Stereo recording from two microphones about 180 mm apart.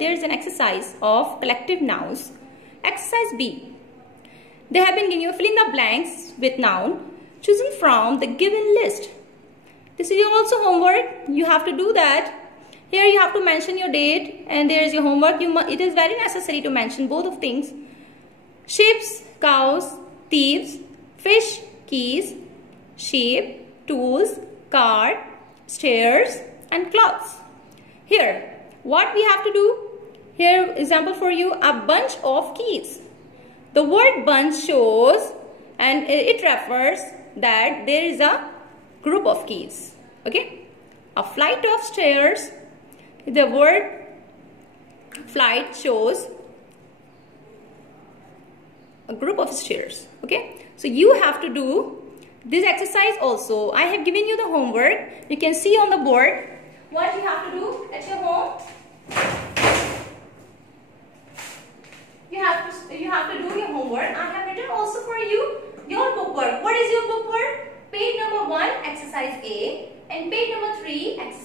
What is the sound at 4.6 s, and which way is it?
A woman's voice, 40° left (ahead or behind).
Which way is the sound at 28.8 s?
35° left (ahead or behind).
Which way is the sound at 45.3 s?
35° left (ahead or behind).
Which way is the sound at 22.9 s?
35° left (ahead or behind).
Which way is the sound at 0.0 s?
35° left (ahead or behind).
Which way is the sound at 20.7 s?
40° left (ahead or behind).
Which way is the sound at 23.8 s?
40° left (ahead or behind).